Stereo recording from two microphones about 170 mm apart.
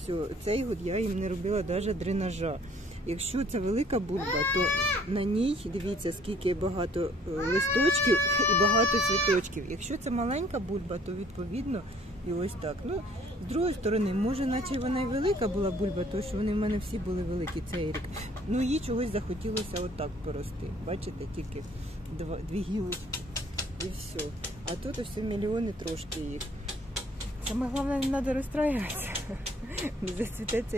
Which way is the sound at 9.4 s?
45° right (ahead or behind).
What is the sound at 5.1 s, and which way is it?
Speech, 35° right (ahead or behind).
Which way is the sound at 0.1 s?
35° right (ahead or behind).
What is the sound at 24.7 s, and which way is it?
Speech, 30° right (ahead or behind).